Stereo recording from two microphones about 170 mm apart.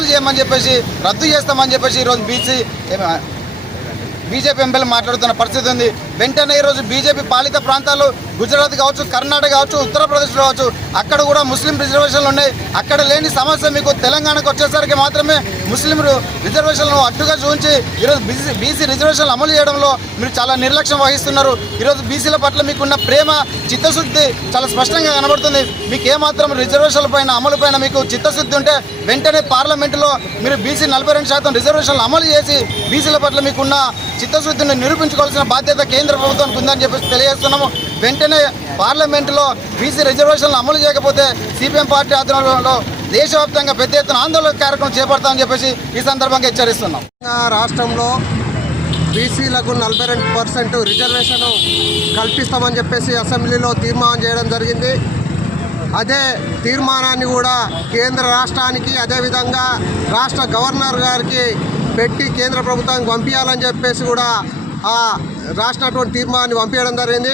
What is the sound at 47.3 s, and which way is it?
Speech, 15° left (ahead or behind).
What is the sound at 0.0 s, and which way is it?
Speech, centre (ahead or behind).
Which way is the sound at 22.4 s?
Centre (ahead or behind).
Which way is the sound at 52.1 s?
15° left (ahead or behind).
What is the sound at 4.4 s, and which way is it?
Speech, centre (ahead or behind).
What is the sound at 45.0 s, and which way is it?
Speech, centre (ahead or behind).